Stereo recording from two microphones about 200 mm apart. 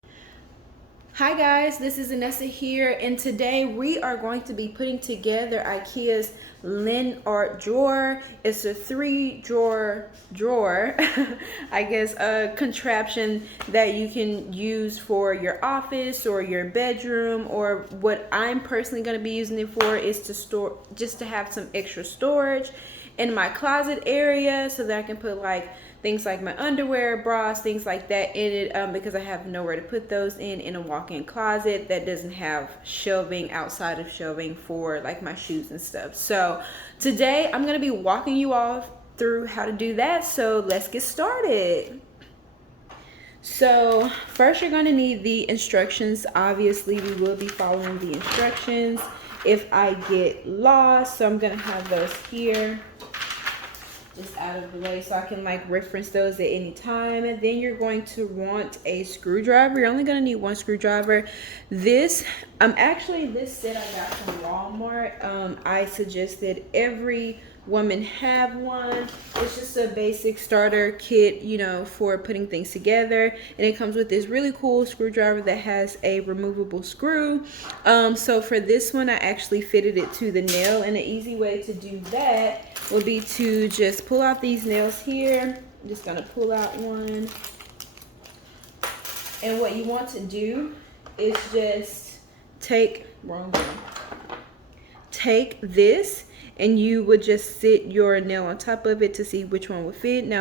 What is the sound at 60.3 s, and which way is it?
Speech, 55° right (ahead or behind).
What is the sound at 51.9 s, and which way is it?
Speech, 40° right (ahead or behind).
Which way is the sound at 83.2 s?
55° right (ahead or behind).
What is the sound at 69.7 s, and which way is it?
Speech, 55° right (ahead or behind).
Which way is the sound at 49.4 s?
60° right (ahead or behind).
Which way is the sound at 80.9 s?
60° right (ahead or behind).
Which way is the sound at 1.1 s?
45° right (ahead or behind).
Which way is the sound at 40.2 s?
5° right (ahead or behind).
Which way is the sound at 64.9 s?
50° right (ahead or behind).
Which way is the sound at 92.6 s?
60° right (ahead or behind).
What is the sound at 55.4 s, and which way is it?
Speech, 60° right (ahead or behind).